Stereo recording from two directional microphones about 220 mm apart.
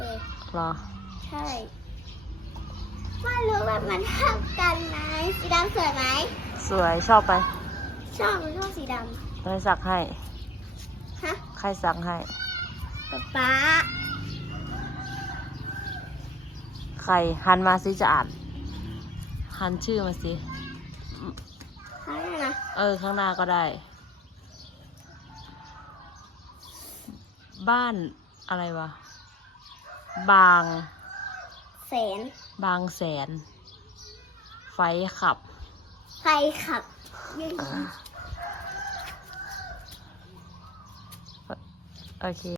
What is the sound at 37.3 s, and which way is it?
A woman's voice, centre (ahead or behind).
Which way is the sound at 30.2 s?
20° left (ahead or behind).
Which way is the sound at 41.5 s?
10° left (ahead or behind).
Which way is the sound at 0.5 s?
15° left (ahead or behind).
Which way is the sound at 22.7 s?
25° left (ahead or behind).